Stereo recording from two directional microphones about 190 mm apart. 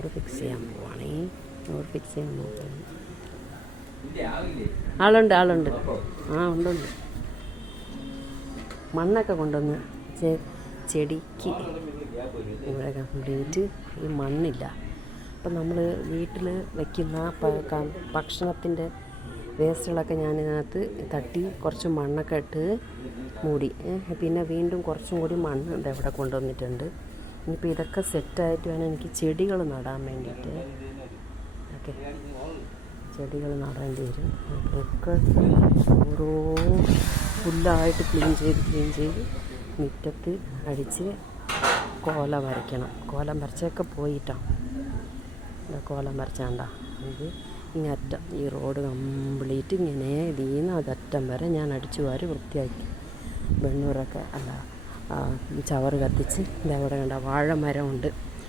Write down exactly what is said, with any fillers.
Fix ചെയ്യാൻ പോവാണേ. നൂറ് ഫിക്സ് ചെയ്യാൻ നോക്കണം. ആളുണ്ട് ആളുണ്ട് ആ ഉണ്ടുണ്ട്. മണ്ണൊക്കെ കൊണ്ടുവന്ന് ചെടിക്ക് ഇവിടെ കംപ്ലീറ്റ് ഈ മണ്ണില്ല. അപ്പം നമ്മൾ വീട്ടിൽ വയ്ക്കുന്ന ഭക്ഷണത്തിൻ്റെ വേസ്റ്റുകളൊക്കെ ഞാൻ ഇതിനകത്ത് തട്ടി കുറച്ച് മണ്ണൊക്കെ ഇട്ട് മൂടി. പിന്നെ വീണ്ടും കുറച്ചും കൂടി മണ്ണ് ഇത് ഇവിടെ കൊണ്ടുവന്നിട്ടുണ്ട്. ഇനിയിപ്പോൾ ഇതൊക്കെ സെറ്റായിട്ട് വേണം എനിക്ക് ചെടികൾ നടാൻ വേണ്ടിയിട്ട്. ഓക്കെ, ചെടികൾ നടേണ്ടി വരും. അതൊക്കെ ഓരോ ഫുള്ളായിട്ട് ക്ലീൻ ചെയ്ത് ക്ലീൻ ചെയ്ത് മുറ്റത്ത് അടിച്ച് കോല വരയ്ക്കണം. കോലം വരച്ചൊക്കെ പോയിട്ടാണ് കോലം വരച്ചാണ്ട. ഇത് ഇങ്ങറ്റം ഈ റോഡ് കംപ്ലീറ്റ് ഇങ്ങനെ ഇതിൽ നിന്ന് അതറ്റം വരെ ഞാൻ അടിച്ചു വാരി വൃത്തിയാക്കി. വെണ്ണൂറൊക്കെ അല്ല ചവറ് കത്തിച്ച് ഇതവിടെ കണ്ട വാഴമരമുണ്ട്.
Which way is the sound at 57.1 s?
5° right (ahead or behind).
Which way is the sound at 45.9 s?
5° left (ahead or behind).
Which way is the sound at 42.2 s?
5° left (ahead or behind).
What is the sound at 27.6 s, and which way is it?
A woman's voice, 10° left (ahead or behind).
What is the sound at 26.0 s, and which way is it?
A woman's voice, centre (ahead or behind).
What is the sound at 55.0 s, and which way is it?
Speech, 15° left (ahead or behind).